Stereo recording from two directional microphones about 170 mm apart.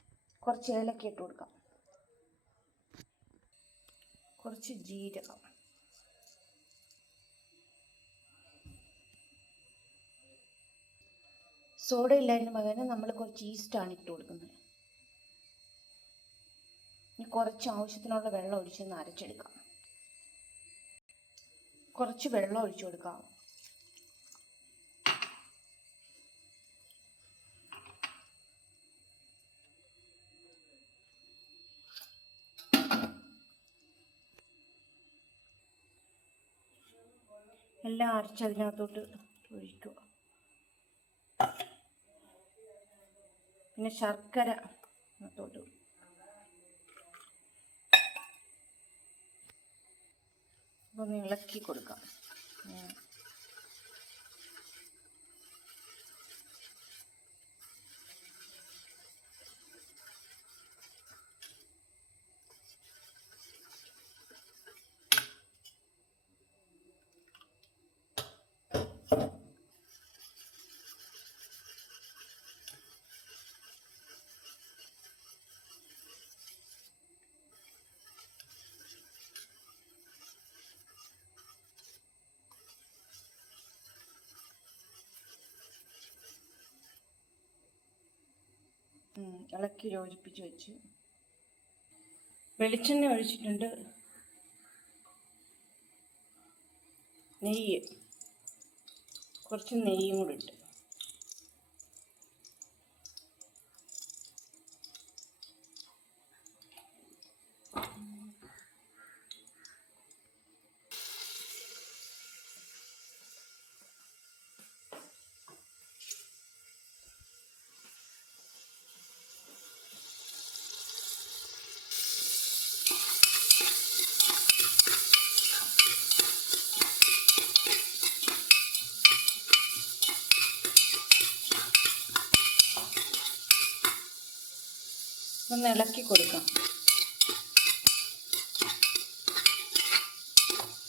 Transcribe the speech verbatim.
കുറച്ച് ഏലക്ക ഇട്ട് കൊടുക്കാം, കുറച്ച് ജീരകം, സോഡ ഇല്ലാതിന് പകരം നമ്മൾ കുറച്ച് ഈസ്റ്റാണ് ഇട്ട് കൊടുക്കുന്നത്. ഇനി കുറച്ച് ആവശ്യത്തിനുള്ള വെള്ളം ഒഴിച്ചൊന്ന് അരച്ചെടുക്കാം. കുറച്ച് വെള്ളം ഒഴിച്ചു കൊടുക്കാം. എല്ലാം അരച്ചതിനകത്തോട്ട് ഒഴിക്കുക. പിന്നെ ശർക്കര അതിനകത്തോട്ട്, ഒന്ന് ഇളക്കി കൊടുക്കാം. ഇളക്കി യോജിപ്പിച്ച് വെച്ച് വെളിച്ചെണ്ണ ഒഴിച്ചിട്ടുണ്ട്. നെയ്യ്, കുറച്ച് നെയ്യും കൂടി ഇട്ട് ഒന്ന് ഇളക്കി കൊടുക്കാം.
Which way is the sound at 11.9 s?
Centre (ahead or behind).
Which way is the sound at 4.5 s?
5° left (ahead or behind).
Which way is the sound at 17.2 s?
5° right (ahead or behind).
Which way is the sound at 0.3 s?
20° left (ahead or behind).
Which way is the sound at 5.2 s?
15° right (ahead or behind).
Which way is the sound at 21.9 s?
5° left (ahead or behind).